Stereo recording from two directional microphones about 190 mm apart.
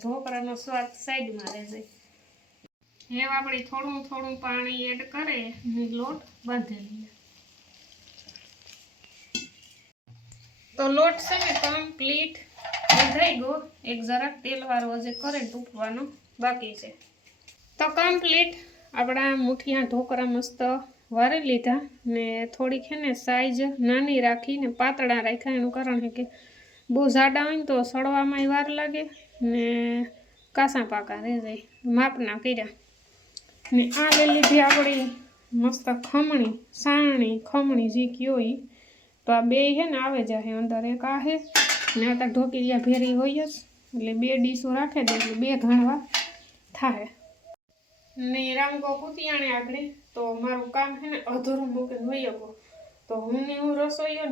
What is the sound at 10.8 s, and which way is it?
A woman's voice, 15° right (ahead or behind).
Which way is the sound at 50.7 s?
10° right (ahead or behind).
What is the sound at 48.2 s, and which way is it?
Speech, 5° right (ahead or behind).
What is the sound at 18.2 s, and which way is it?
Speech, 5° left (ahead or behind).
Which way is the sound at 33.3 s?
15° left (ahead or behind).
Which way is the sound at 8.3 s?
35° right (ahead or behind).